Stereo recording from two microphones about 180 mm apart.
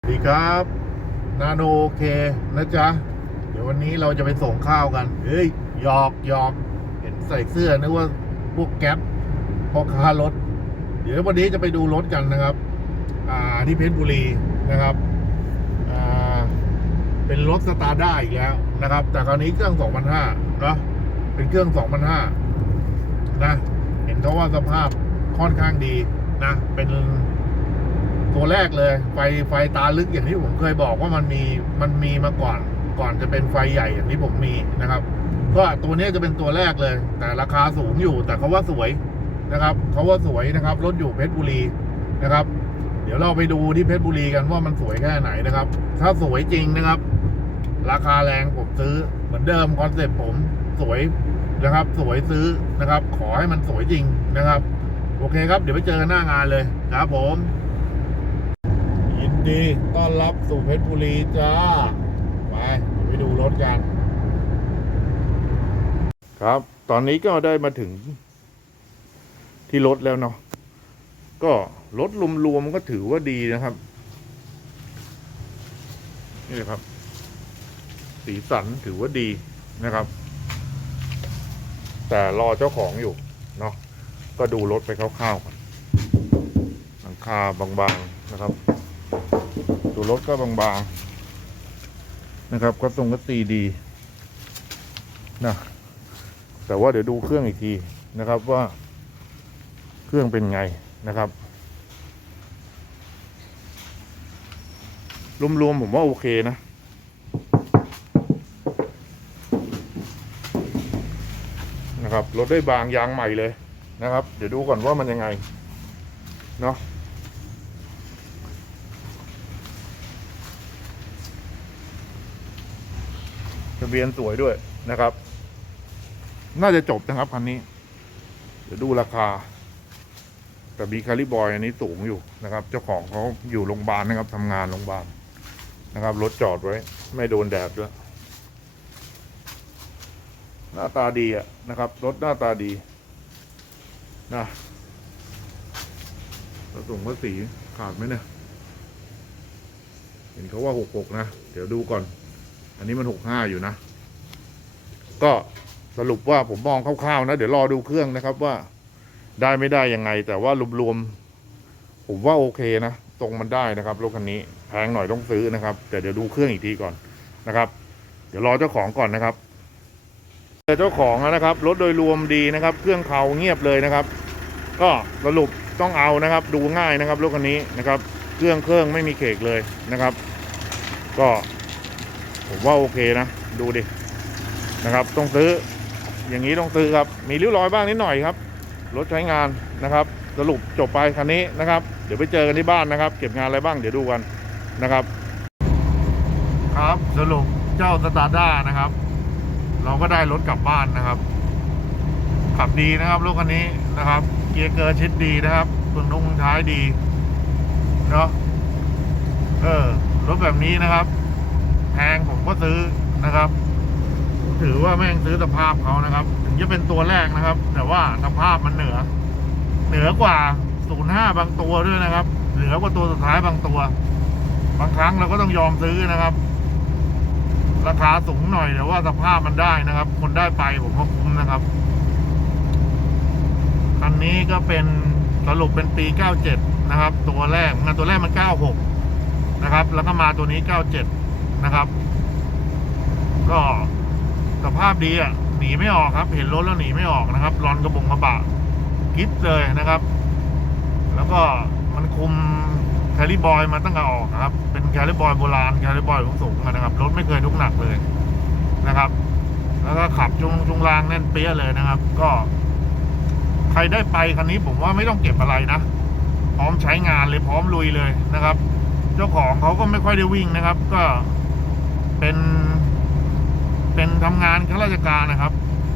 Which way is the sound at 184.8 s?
5° right (ahead or behind).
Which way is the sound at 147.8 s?
15° left (ahead or behind).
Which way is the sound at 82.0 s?
Centre (ahead or behind).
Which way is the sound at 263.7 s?
Centre (ahead or behind).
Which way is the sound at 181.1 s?
Centre (ahead or behind).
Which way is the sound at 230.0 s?
Centre (ahead or behind).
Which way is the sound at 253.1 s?
5° right (ahead or behind).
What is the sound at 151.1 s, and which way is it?
Speech, 10° left (ahead or behind).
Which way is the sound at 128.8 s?
10° left (ahead or behind).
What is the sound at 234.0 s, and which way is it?
Speech, centre (ahead or behind).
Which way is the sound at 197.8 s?
Centre (ahead or behind).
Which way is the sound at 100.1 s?
10° left (ahead or behind).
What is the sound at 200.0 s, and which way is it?
Speech, centre (ahead or behind).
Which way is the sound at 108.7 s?
60° right (ahead or behind).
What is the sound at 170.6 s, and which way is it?
Speech, 5° left (ahead or behind).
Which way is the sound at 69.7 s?
15° left (ahead or behind).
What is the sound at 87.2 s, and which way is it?
Speech, centre (ahead or behind).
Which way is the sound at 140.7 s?
15° left (ahead or behind).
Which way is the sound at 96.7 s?
10° left (ahead or behind).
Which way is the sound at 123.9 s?
10° left (ahead or behind).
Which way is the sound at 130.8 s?
5° left (ahead or behind).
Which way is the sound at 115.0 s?
10° right (ahead or behind).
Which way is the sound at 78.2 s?
5° left (ahead or behind).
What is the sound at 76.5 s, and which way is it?
Speech, 5° left (ahead or behind).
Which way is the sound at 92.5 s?
15° left (ahead or behind).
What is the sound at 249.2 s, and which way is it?
Speech, centre (ahead or behind).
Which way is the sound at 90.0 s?
10° left (ahead or behind).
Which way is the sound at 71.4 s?
5° left (ahead or behind).